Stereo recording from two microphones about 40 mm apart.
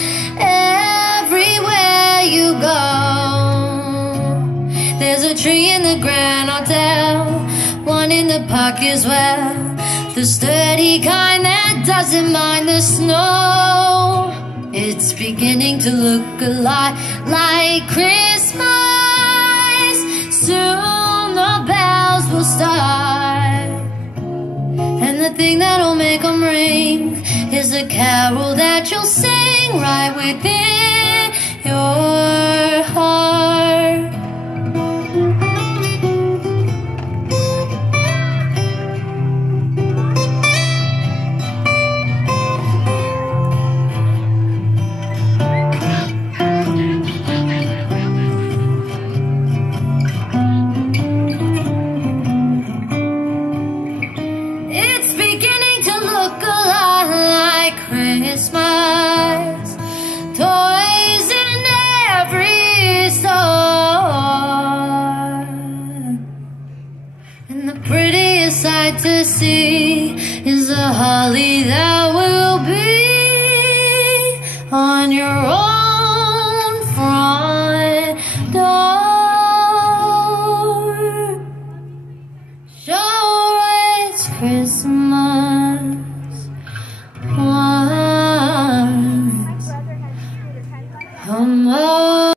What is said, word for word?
Everywhere you go, there's a tree in the Grand Hotel, one in the park as well, the sturdy kind that doesn't mind the snow. It's beginning to look a lot like Christmas. Soon the bells will start, and the thing that'll make them ring is a carol that you'll sing right within your heart. Christmas, toys in every store, and the prettiest sight to see is a holly that will be on your own front door. Sure, it's Christmas once a month.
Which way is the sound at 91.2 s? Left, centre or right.
Right.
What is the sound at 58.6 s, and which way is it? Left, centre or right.
Music, right.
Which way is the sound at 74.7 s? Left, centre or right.
Right.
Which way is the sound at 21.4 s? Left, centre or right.
Centre.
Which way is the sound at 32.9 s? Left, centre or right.
Right.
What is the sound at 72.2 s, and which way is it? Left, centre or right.
Music, centre.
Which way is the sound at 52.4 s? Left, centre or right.
Right.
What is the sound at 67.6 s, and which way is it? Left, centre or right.
Music, right.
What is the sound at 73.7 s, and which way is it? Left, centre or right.
Music, right.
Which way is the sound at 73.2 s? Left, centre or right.
Right.